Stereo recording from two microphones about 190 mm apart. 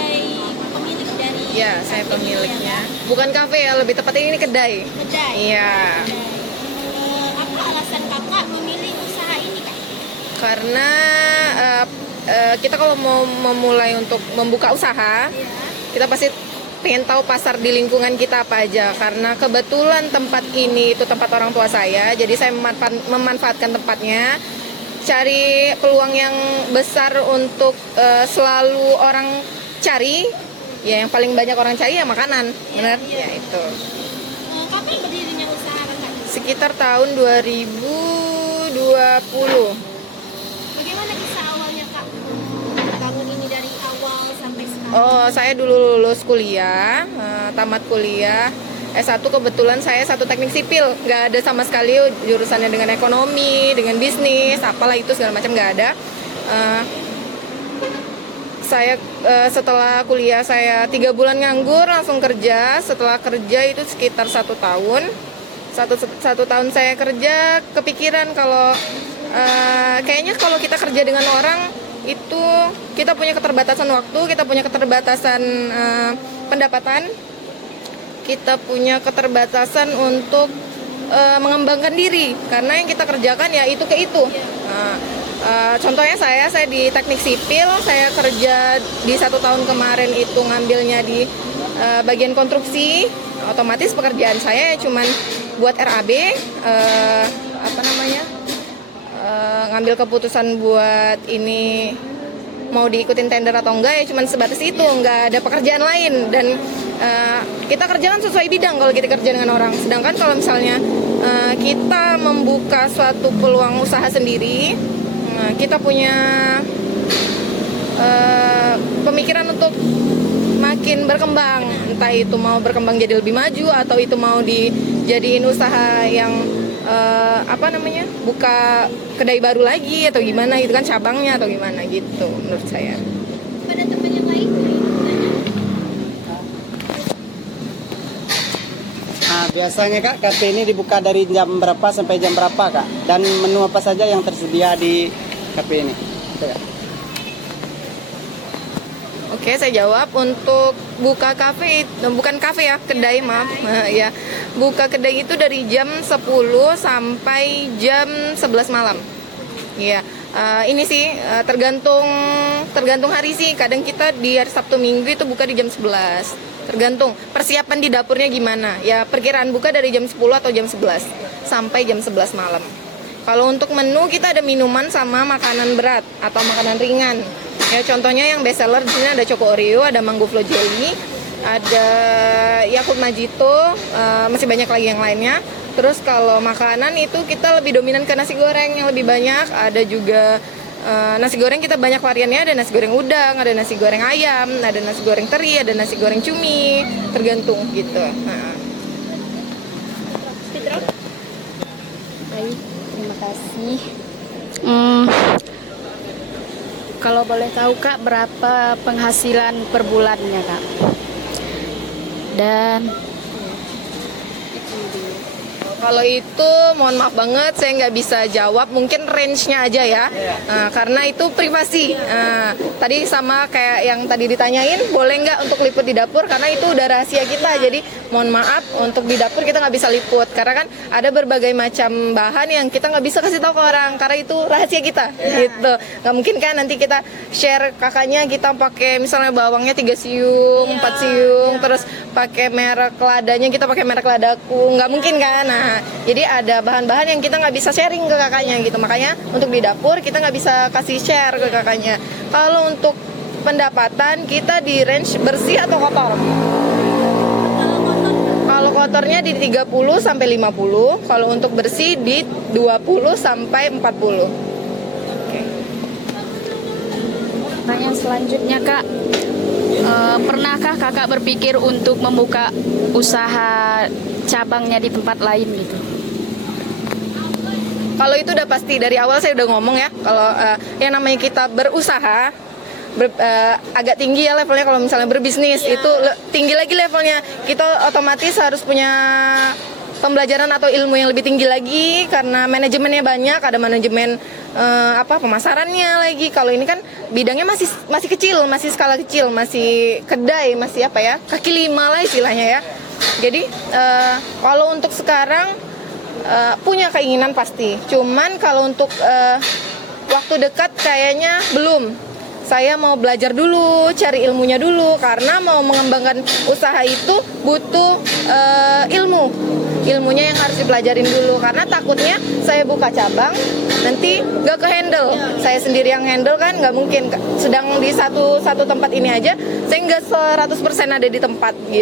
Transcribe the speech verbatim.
Pemilik dari. Iya, saya pemiliknya. Bukan kafe ya, lebih tepatnya ini kedai. Kedai. Iya. Uh, apa alasan kakak memilih usaha ini kak? Karena uh, uh, kita kalau mau memulai untuk membuka usaha, iya. kita pasti pengen tahu pasar di lingkungan kita apa aja. Karena kebetulan tempat ini itu tempat orang tua saya, jadi saya memanfaatkan tempatnya, cari peluang yang besar untuk uh, selalu orang cari. Ya, yang paling banyak orang cari ya makanan, ya, benar? Ya, ya itu. Kapan berdirinya usaha kakak? Sekitar tahun dua ribu dua puluh. Bagaimana kisah awalnya kak? Bangun ini dari awal sampai sekarang? Oh, saya dulu lulus kuliah, uh, tamat kuliah S satu, kebetulan saya satu teknik sipil, nggak ada sama sekali jurusannya dengan ekonomi, dengan bisnis, apalah itu segala macam nggak ada. Uh, Saya uh, setelah kuliah saya tiga bulan nganggur langsung kerja. Setelah kerja itu sekitar satu tahun. Satu satu tahun saya kerja, kepikiran kalau uh, kayaknya kalau kita kerja dengan orang itu kita punya keterbatasan waktu, kita punya keterbatasan uh, pendapatan, kita punya keterbatasan untuk uh, mengembangkan diri. Karena yang kita kerjakan ya itu ke itu. Uh, Uh, contohnya saya, saya di teknik sipil, saya kerja di satu tahun kemarin itu ngambilnya di uh, bagian konstruksi. Otomatis pekerjaan saya cuman buat R A B, uh, apa namanya, uh, ngambil keputusan buat ini mau diikutin tender atau enggak ya cuman sebatas itu, nggak ada pekerjaan lain. Dan uh, kita kerjakan sesuai bidang kalau kita kerja dengan orang. Sedangkan kalau misalnya uh, kita membuka suatu peluang usaha sendiri, kita punya uh, pemikiran untuk makin berkembang, entah itu mau berkembang jadi lebih maju atau itu mau dijadiin usaha yang uh, apa namanya, buka kedai baru lagi atau gimana itu kan cabangnya atau gimana gitu menurut saya. Pada teman yang lain nah, biasanya kak kafe ini dibuka dari jam berapa sampai jam berapa kak, dan menu apa saja yang tersedia di kafe ini? Oke, saya jawab. Untuk buka kafe, bukan kafe ya, kedai, maaf ya, buka kedai itu dari jam sepuluh sampai jam sebelas malam. Ya, uh, ini sih uh, tergantung tergantung hari sih. Kadang kita di hari Sabtu Minggu itu buka di jam sebelas. Tergantung persiapan di dapurnya gimana. Ya, perkiraan buka dari jam sepuluh atau jam sebelas sampai jam sebelas malam. Kalau untuk menu kita ada minuman sama makanan berat atau makanan ringan. Ya, contohnya yang best seller di sini ada Choco Oreo, ada Mango Flow Jelly, ada Yakult Majito, uh, masih banyak lagi yang lainnya. Terus kalau makanan itu kita lebih dominan ke nasi goreng yang lebih banyak. Ada juga uh, nasi goreng kita banyak variannya, ada nasi goreng udang, ada nasi goreng ayam, ada nasi goreng teri, ada nasi goreng cumi, tergantung gitu. Nah. Baik, terima kasih. Hmm, kalau boleh tahu Kak, berapa penghasilan per bulannya Kak? Dan kalau itu mohon maaf banget saya nggak bisa jawab, mungkin range-nya aja ya, uh, karena itu privasi. Uh, tadi sama kayak yang tadi ditanyain, boleh nggak untuk liput di dapur, karena itu udah rahasia kita. Jadi mohon maaf untuk di dapur kita nggak bisa liput, karena kan ada berbagai macam bahan yang kita nggak bisa kasih tahu ke orang, karena itu rahasia kita. Gitu, nggak mungkin kan nanti kita share kakaknya kita pakai misalnya bawangnya tiga siung, empat siung, terus pakai merek ladanya kita pakai merek ladaku, nggak mungkin kan. Nah, jadi ada bahan-bahan yang kita nggak bisa sharing ke kakaknya gitu, makanya untuk di dapur kita nggak bisa kasih share ke kakaknya. Kalau untuk pendapatan kita di range bersih atau kotor? Kalau kotornya di tiga puluh sampai lima puluh, kalau untuk bersih di dua puluh sampai empat puluh. Oke. Pertanyaan selanjutnya Kak, e, pernahkah kakak berpikir untuk membuka usaha cabangnya di tempat lain gitu? Kalau itu udah pasti dari awal saya udah ngomong ya, kalau uh, yang namanya kita berusaha ber, uh, agak tinggi ya levelnya. Kalau misalnya berbisnis yeah. itu le, tinggi lagi levelnya, kita otomatis harus punya pembelajaran atau ilmu yang lebih tinggi lagi, karena manajemennya banyak, ada manajemen uh, apa pemasarannya lagi. Kalau ini kan bidangnya masih masih kecil, masih skala kecil, masih kedai, masih apa ya, kaki lima lah istilahnya ya. Jadi uh, kalau untuk sekarang uh, punya keinginan pasti, cuman kalau untuk uh, waktu dekat kayaknya belum. Saya mau belajar dulu, cari ilmunya dulu, karena mau mengembangkan usaha itu butuh uh, ilmu. Ilmunya yang harus dipelajarin dulu, karena takutnya saya buka cabang nanti gak ke handle, saya sendiri yang handle kan nggak mungkin. Sedang di satu satu tempat ini aja saya nggak seratus persen ada di tempat gitu.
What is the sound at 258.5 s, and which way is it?
Speech, 45° right (ahead or behind).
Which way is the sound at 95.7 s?
55° right (ahead or behind).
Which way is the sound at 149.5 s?
60° right (ahead or behind).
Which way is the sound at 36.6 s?
55° right (ahead or behind).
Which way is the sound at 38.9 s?
55° right (ahead or behind).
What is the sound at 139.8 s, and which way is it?
Speech, 40° right (ahead or behind).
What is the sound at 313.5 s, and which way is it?
A woman's voice, 40° right (ahead or behind).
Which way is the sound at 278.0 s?
55° right (ahead or behind).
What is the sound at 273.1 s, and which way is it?
Speech, 60° right (ahead or behind).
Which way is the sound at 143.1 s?
35° right (ahead or behind).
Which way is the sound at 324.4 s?
55° right (ahead or behind).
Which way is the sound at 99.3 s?
55° right (ahead or behind).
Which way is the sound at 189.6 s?
60° right (ahead or behind).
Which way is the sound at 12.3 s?
60° right (ahead or behind).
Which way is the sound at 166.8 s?
55° right (ahead or behind).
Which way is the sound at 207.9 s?
70° right (ahead or behind).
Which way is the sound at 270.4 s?
60° right (ahead or behind).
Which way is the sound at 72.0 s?
50° right (ahead or behind).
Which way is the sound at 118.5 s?
50° right (ahead or behind).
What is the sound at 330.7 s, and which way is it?
Speech, 55° right (ahead or behind).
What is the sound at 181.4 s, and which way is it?
A woman's voice, 60° right (ahead or behind).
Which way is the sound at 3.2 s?
60° right (ahead or behind).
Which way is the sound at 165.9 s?
60° right (ahead or behind).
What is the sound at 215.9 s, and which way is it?
A woman's voice, 50° right (ahead or behind).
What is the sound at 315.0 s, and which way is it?
Speech, 55° right (ahead or behind).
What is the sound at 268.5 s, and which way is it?
Speech, 60° right (ahead or behind).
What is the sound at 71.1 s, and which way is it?
Vehicle, 50° right (ahead or behind).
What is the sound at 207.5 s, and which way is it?
Speech, 50° right (ahead or behind).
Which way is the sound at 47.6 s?
55° right (ahead or behind).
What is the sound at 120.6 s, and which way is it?
Speech, 50° right (ahead or behind).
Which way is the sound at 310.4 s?
45° right (ahead or behind).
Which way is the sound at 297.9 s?
40° right (ahead or behind).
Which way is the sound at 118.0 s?
50° right (ahead or behind).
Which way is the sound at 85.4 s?
55° right (ahead or behind).